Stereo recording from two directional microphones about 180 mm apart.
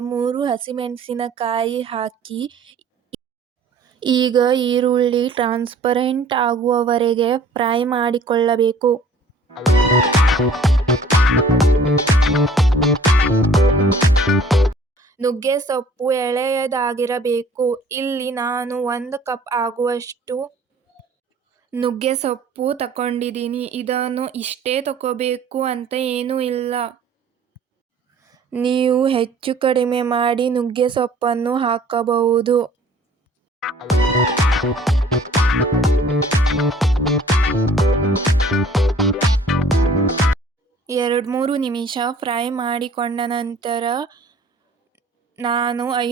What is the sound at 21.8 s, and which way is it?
Speech, 35° right (ahead or behind).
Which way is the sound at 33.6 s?
Centre (ahead or behind).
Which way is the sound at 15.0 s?
20° right (ahead or behind).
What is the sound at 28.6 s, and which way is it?
Speech, 30° right (ahead or behind).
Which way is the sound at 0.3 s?
25° right (ahead or behind).